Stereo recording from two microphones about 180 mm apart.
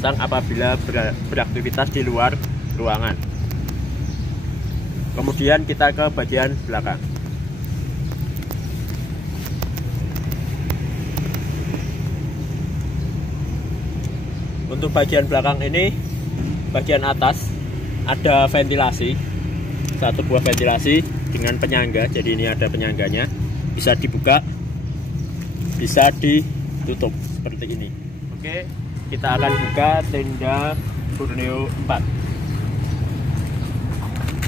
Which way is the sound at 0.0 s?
25° left (ahead or behind).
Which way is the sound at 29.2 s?
15° right (ahead or behind).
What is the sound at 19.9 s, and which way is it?
Speech, 45° left (ahead or behind).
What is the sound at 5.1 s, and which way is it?
Speech, 15° left (ahead or behind).